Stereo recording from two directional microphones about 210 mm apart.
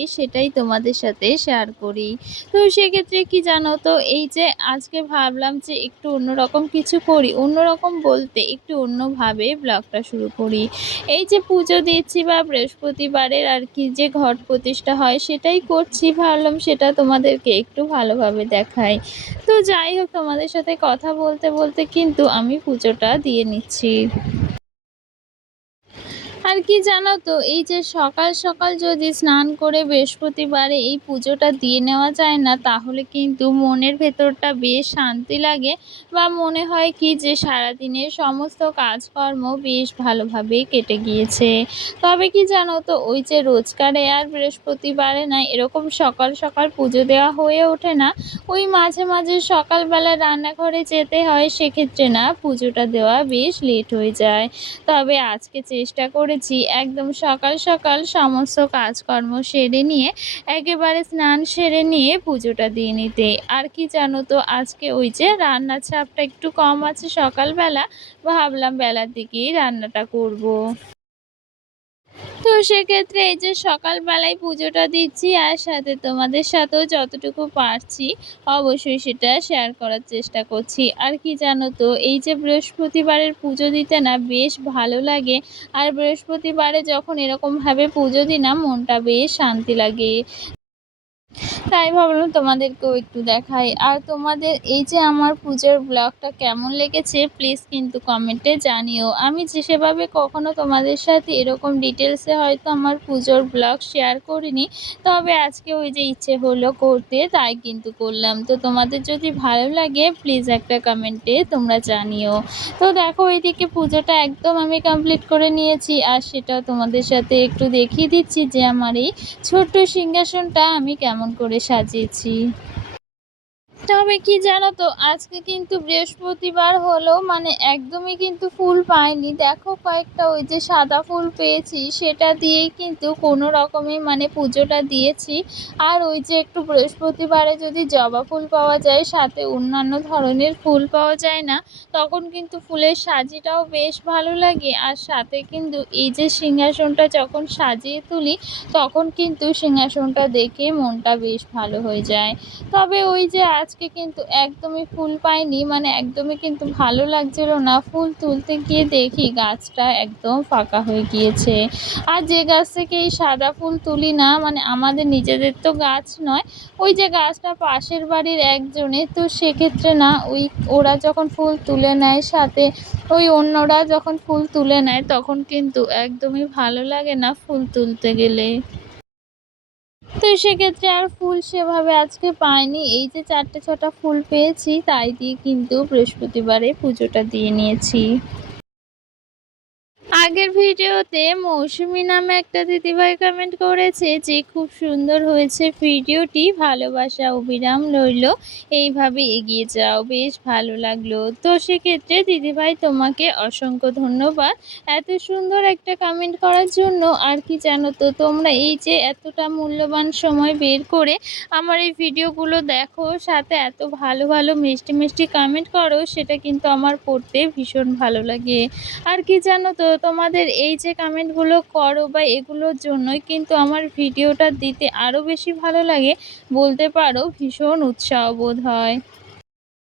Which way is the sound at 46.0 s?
25° right (ahead or behind).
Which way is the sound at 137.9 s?
20° right (ahead or behind).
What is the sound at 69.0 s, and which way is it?
Speech, 30° right (ahead or behind).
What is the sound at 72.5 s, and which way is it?
A child's voice, 40° right (ahead or behind).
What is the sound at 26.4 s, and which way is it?
Speech, 25° right (ahead or behind).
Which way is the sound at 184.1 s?
20° right (ahead or behind).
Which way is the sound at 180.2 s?
25° right (ahead or behind).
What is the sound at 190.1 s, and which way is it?
Speech, 40° right (ahead or behind).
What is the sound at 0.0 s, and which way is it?
Speech, 35° right (ahead or behind).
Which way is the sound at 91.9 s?
20° right (ahead or behind).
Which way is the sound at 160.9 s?
25° right (ahead or behind).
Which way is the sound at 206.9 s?
25° right (ahead or behind).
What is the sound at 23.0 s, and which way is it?
Speech, 30° right (ahead or behind).